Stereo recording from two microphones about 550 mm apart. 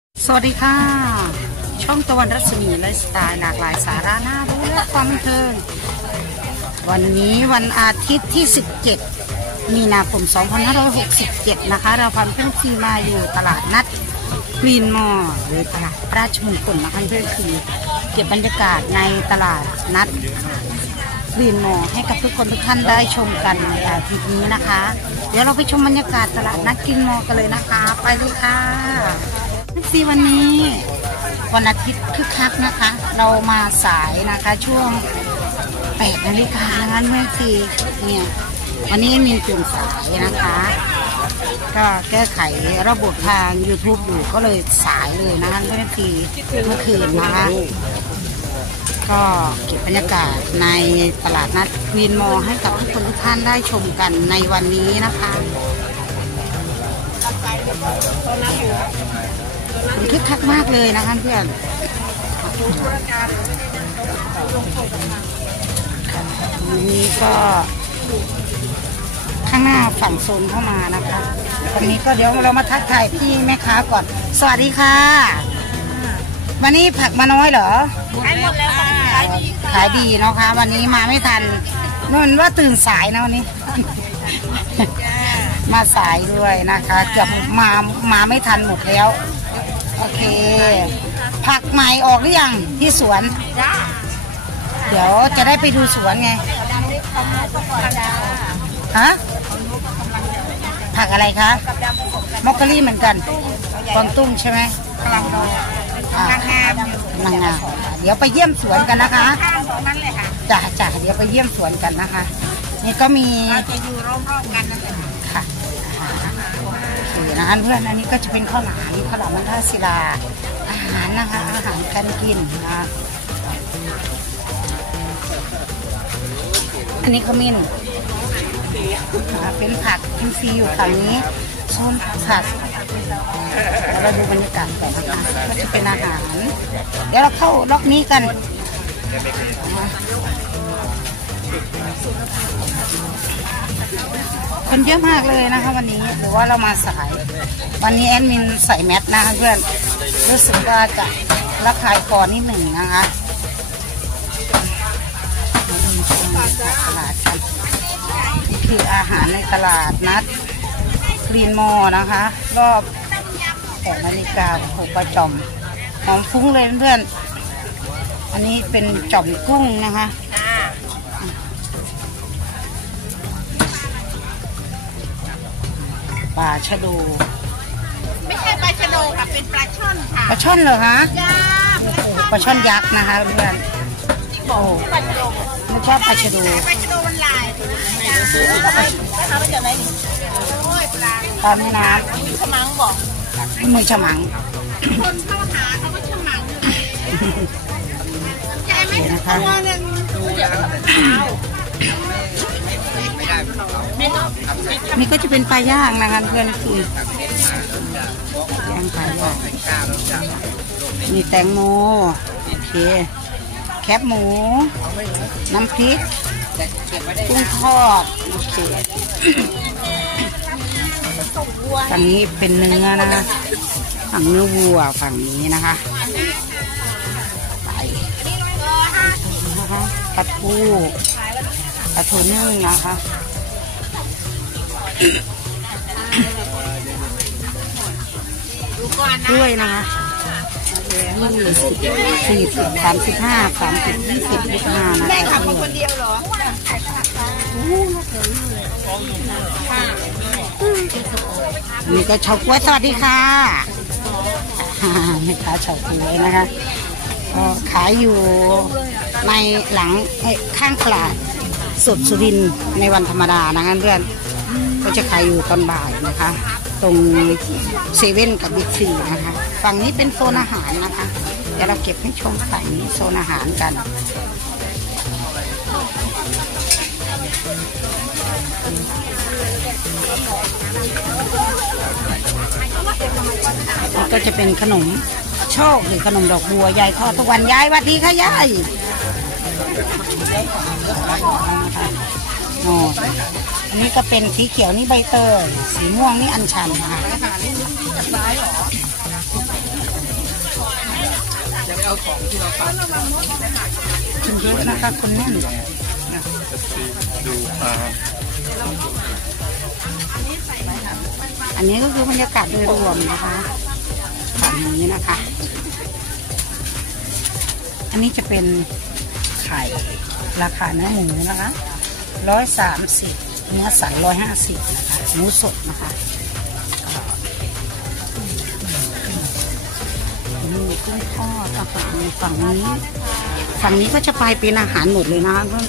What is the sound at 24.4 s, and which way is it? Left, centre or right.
Speech, right.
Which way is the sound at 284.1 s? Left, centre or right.
Right.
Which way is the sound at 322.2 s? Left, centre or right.
Right.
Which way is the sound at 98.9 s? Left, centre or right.
Right.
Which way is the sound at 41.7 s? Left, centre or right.
Right.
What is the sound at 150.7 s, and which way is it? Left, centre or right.
Speech, right.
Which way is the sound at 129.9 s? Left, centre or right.
Right.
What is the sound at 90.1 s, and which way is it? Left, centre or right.
Speech, right.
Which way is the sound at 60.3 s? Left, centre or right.
Right.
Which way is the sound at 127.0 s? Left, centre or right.
Right.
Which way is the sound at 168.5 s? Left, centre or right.
Right.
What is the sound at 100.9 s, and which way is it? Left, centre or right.
Speech, right.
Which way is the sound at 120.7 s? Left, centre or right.
Right.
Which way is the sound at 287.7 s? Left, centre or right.
Right.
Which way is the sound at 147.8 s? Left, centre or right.
Right.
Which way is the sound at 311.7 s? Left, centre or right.
Right.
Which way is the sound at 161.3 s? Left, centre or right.
Right.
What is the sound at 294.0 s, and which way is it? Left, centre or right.
Speech, right.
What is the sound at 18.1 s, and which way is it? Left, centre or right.
Speech, right.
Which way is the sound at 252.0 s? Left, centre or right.
Right.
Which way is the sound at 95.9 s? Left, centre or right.
Right.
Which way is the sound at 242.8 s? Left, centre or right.
Right.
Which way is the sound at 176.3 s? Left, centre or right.
Right.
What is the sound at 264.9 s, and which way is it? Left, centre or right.
Speech, right.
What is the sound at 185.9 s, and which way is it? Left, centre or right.
Speech, right.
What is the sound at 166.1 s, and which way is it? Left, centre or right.
Speech, right.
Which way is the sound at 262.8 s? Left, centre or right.
Right.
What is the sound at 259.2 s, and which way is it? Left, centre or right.
Speech, right.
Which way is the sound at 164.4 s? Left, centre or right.
Right.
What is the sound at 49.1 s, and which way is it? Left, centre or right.
Speech, right.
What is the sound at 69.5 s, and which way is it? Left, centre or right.
Speech, right.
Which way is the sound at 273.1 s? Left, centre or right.
Right.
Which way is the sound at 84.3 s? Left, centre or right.
Right.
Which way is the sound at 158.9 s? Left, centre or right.
Right.